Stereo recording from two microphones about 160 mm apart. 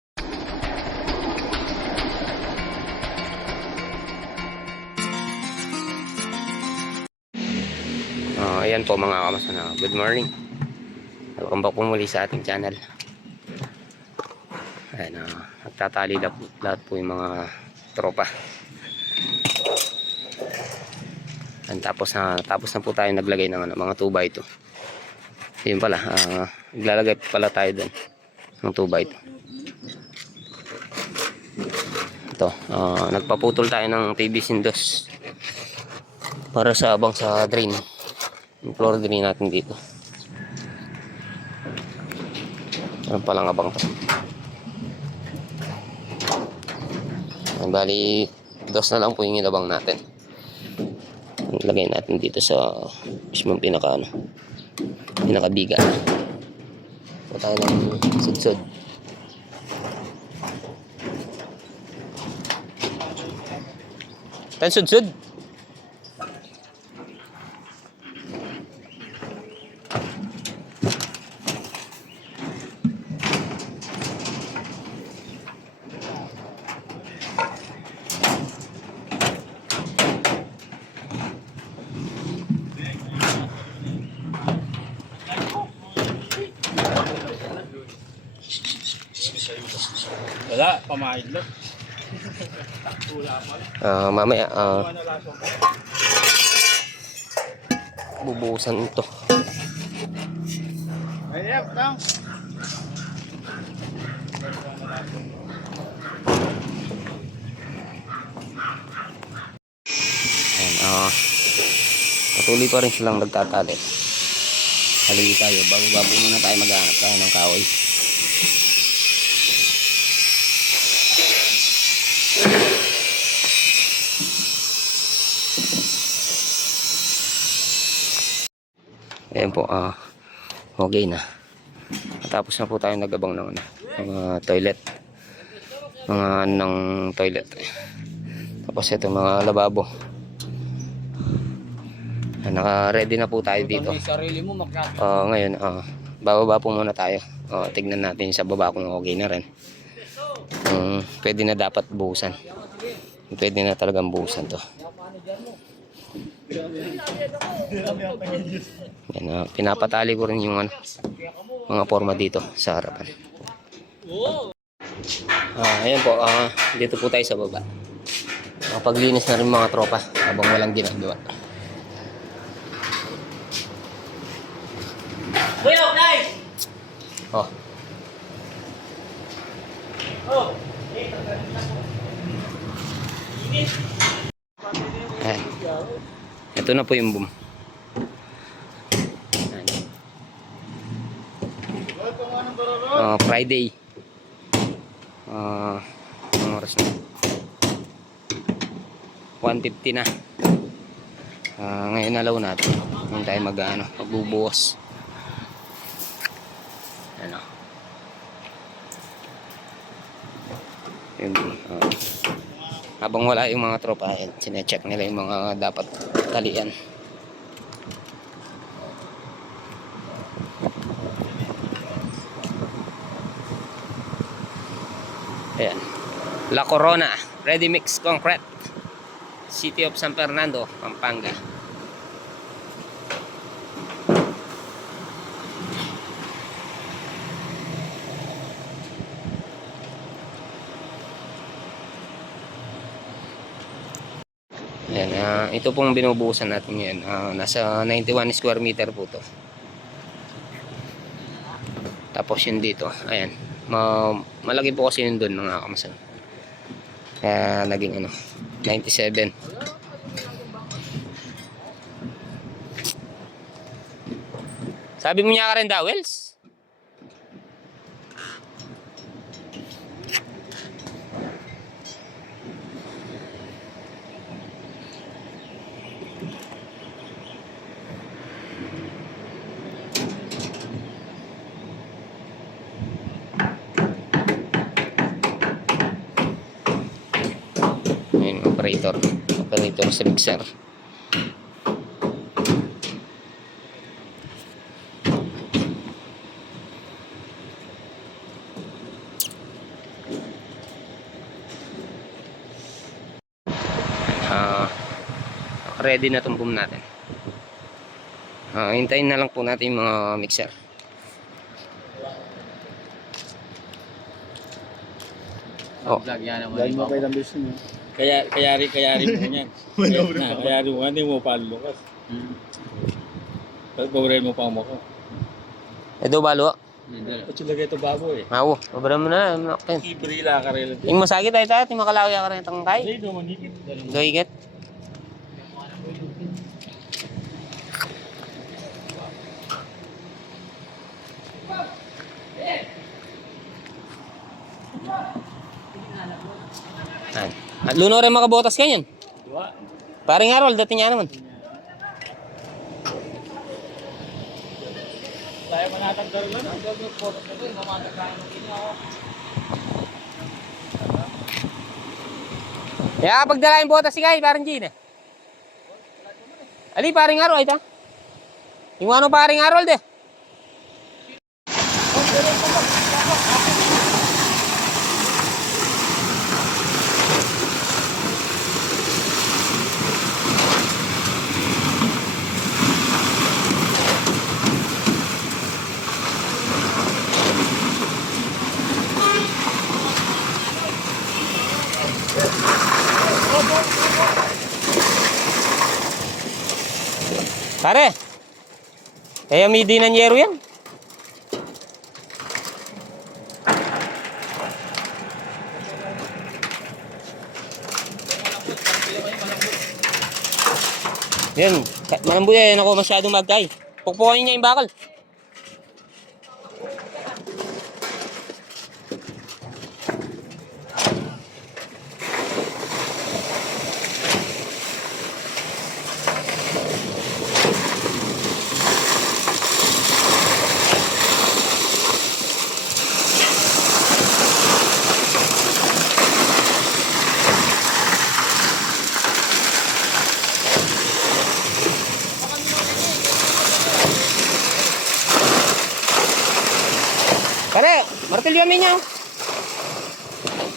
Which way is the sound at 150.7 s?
35° right (ahead or behind).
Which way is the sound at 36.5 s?
40° right (ahead or behind).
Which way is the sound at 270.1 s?
40° right (ahead or behind).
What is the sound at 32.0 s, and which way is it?
Zipper, 25° right (ahead or behind).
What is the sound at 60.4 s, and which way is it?
Mechanisms, 55° right (ahead or behind).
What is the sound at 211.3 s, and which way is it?
Drawer open or close, 50° right (ahead or behind).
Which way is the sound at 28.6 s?
10° right (ahead or behind).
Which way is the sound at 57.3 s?
35° right (ahead or behind).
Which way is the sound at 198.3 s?
90° right.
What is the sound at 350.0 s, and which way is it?
Speech, 40° right (ahead or behind).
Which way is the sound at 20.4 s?
35° left (ahead or behind).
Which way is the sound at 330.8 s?
30° right (ahead or behind).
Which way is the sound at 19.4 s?
45° left (ahead or behind).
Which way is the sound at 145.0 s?
25° right (ahead or behind).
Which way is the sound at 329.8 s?
90° right.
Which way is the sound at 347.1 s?
15° right (ahead or behind).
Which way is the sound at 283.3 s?
55° right (ahead or behind).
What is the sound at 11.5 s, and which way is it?
Speech, 5° right (ahead or behind).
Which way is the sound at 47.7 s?
30° right (ahead or behind).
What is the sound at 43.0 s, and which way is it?
Speech, 25° right (ahead or behind).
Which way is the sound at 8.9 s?
5° right (ahead or behind).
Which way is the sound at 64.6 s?
20° right (ahead or behind).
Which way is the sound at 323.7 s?
55° right (ahead or behind).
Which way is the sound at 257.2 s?
15° right (ahead or behind).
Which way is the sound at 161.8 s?
10° right (ahead or behind).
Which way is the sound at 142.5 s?
30° right (ahead or behind).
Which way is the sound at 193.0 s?
20° right (ahead or behind).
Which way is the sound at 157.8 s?
30° right (ahead or behind).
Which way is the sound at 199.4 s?
10° right (ahead or behind).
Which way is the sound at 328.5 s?
10° left (ahead or behind).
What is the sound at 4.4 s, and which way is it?
Music, centre (ahead or behind).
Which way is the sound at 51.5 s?
35° right (ahead or behind).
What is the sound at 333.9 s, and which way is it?
Speech, 15° right (ahead or behind).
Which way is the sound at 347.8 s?
30° right (ahead or behind).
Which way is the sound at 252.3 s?
20° right (ahead or behind).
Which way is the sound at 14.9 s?
20° right (ahead or behind).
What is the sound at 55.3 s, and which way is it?
Speech, 60° right (ahead or behind).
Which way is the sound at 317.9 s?
70° right (ahead or behind).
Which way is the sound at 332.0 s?
35° right (ahead or behind).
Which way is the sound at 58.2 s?
60° right (ahead or behind).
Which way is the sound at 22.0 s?
10° right (ahead or behind).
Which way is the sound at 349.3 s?
90° right.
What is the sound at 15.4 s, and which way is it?
Speech, 5° right (ahead or behind).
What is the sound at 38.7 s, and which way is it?
Speech, 30° right (ahead or behind).